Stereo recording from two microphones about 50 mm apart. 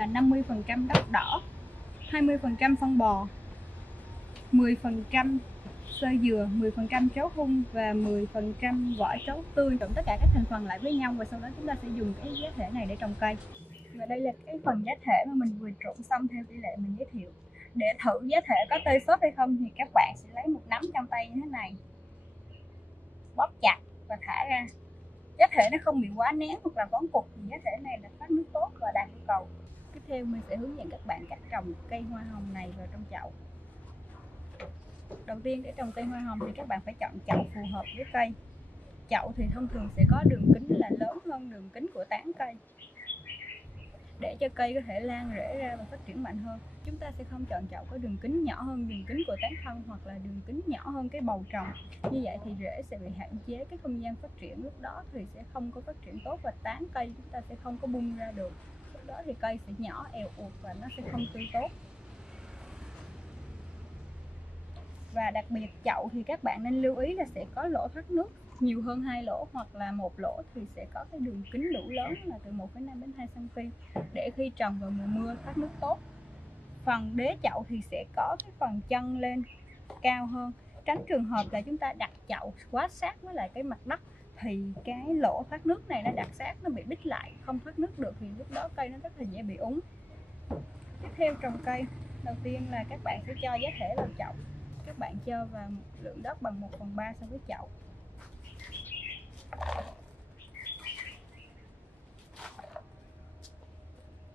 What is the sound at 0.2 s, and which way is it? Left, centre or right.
Speech, left.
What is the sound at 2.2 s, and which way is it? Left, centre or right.
Speech, left.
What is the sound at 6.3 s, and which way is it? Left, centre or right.
Speech, left.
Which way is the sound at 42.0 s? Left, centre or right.
Centre.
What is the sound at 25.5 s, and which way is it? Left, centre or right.
A woman's voice, centre.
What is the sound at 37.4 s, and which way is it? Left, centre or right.
Speech, left.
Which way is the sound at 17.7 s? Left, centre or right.
Centre.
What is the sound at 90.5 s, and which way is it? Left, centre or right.
A woman's voice, centre.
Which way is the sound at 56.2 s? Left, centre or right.
Centre.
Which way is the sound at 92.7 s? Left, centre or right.
Centre.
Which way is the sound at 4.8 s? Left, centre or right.
Centre.